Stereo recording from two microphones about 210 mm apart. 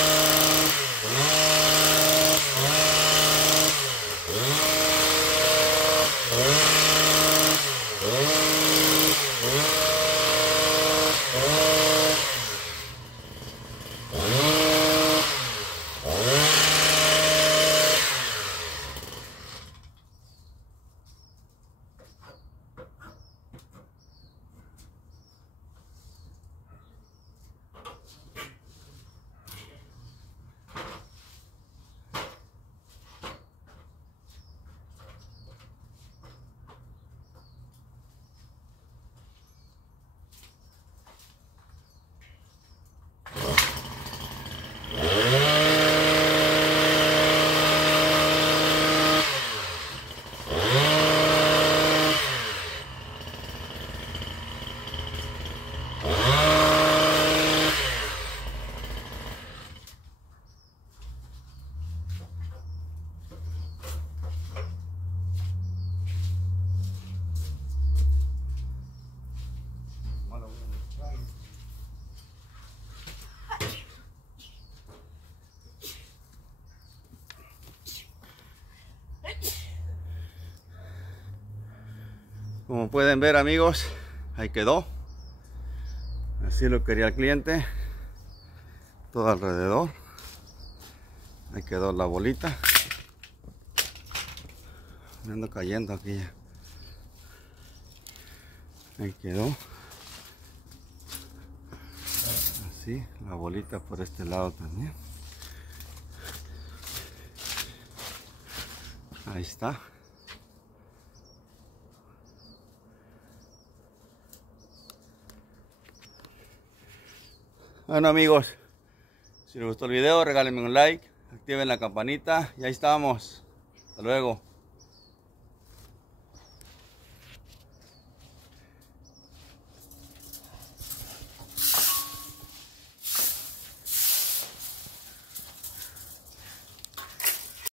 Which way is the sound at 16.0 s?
5° right (ahead or behind).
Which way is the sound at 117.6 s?
20° right (ahead or behind).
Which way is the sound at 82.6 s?
Centre (ahead or behind).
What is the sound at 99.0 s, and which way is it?
Speech, centre (ahead or behind).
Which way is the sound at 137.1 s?
40° right (ahead or behind).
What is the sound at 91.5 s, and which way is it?
Speech, 5° right (ahead or behind).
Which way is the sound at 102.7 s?
5° right (ahead or behind).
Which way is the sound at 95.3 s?
Centre (ahead or behind).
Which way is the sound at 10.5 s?
5° right (ahead or behind).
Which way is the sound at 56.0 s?
Centre (ahead or behind).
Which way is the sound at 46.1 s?
Centre (ahead or behind).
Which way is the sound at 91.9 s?
5° right (ahead or behind).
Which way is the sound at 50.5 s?
Centre (ahead or behind).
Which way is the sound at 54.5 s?
5° left (ahead or behind).